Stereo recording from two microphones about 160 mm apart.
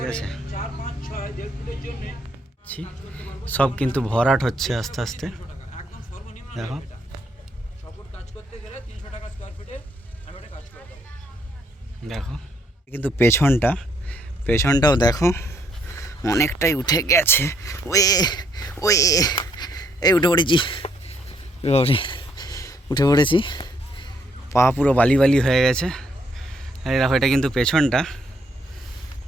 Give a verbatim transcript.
ঠিক আছে, সব কিন্তু ভরাট হচ্ছে আস্তে আস্তে। দেখো দেখো কিন্তু পেছনটা পেছনটাও দেখো অনেকটাই উঠে গেছে। ওয়ে ওয়ে এই উঠে পড়েছি, উঠে পড়েছি পা পুরো বালি বালি হয়ে গেছে। এই দেখো এটা কিন্তু পেছনটা,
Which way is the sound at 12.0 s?
Centre (ahead or behind).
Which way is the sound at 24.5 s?
15° left (ahead or behind).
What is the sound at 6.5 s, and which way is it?
Speech, centre (ahead or behind).